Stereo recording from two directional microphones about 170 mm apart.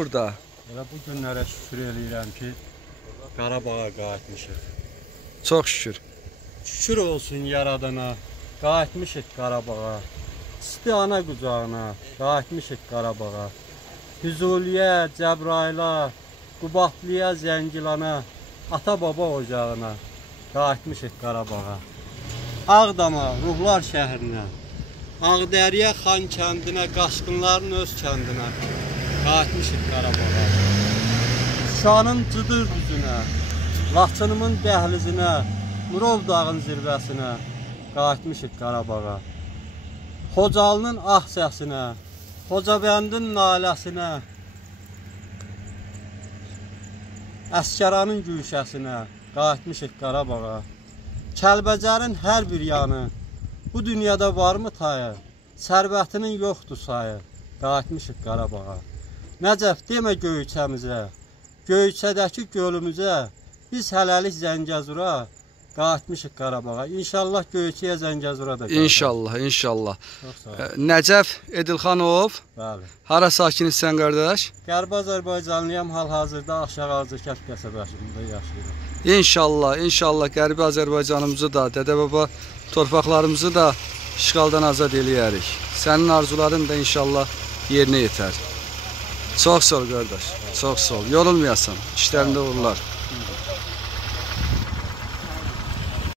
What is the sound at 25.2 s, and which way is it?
Speech, 90° left.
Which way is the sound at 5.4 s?
Centre (ahead or behind).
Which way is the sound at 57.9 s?
35° left (ahead or behind).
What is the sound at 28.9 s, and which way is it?
Vehicle, 50° right (ahead or behind).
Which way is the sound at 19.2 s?
20° left (ahead or behind).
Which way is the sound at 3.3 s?
75° left (ahead or behind).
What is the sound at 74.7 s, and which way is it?
A man's voice, 35° left (ahead or behind).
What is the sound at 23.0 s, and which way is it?
Speech, 25° left (ahead or behind).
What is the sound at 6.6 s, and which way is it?
Speech, 60° left (ahead or behind).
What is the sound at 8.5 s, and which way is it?
Speech, 30° left (ahead or behind).